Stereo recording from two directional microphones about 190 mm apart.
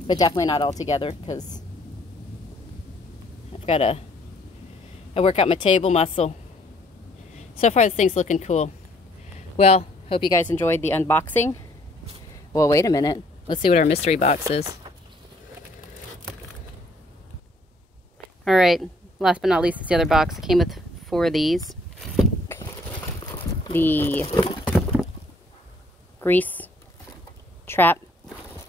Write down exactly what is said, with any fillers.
but definitely not all together, because I've got to I work out my table muscle. So far this thing's looking cool. Well, hope you guys enjoyed the unboxing. Well, wait a minute. Let's see what our mystery box is. Alright, last but not least is the other box. It came with four of these. The grease trap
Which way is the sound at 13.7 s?
35° left (ahead or behind).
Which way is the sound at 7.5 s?
40° left (ahead or behind).